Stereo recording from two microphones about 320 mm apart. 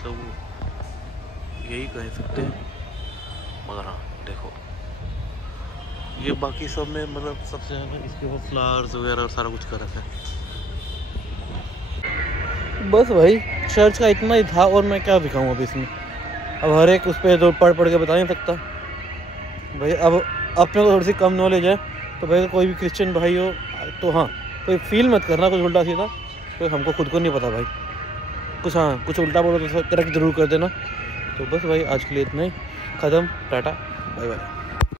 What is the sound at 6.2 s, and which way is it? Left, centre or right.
A man's voice, centre.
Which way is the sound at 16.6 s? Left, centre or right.
Centre.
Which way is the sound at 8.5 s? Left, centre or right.
Left.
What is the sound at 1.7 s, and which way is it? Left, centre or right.
Speech, centre.